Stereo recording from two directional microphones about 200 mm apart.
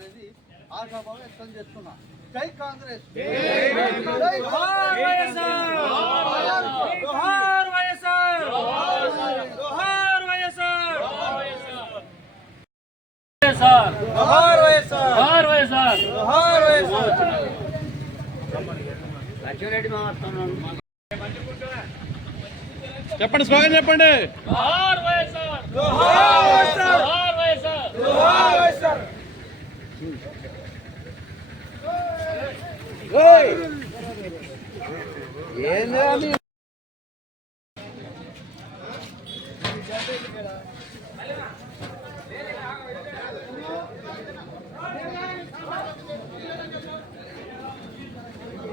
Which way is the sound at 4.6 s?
10° left (ahead or behind).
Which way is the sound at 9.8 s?
5° left (ahead or behind).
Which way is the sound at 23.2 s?
60° left (ahead or behind).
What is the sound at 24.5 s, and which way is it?
A man's voice, centre (ahead or behind).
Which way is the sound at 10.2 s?
5° right (ahead or behind).